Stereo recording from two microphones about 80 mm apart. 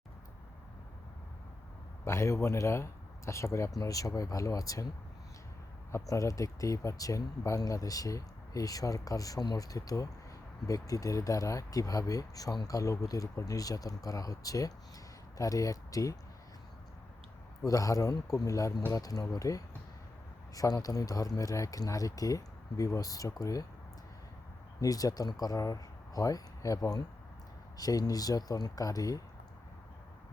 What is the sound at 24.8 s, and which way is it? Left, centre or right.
Speech, left.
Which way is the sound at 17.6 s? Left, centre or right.
Left.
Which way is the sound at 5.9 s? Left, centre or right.
Left.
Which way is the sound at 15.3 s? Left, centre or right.
Left.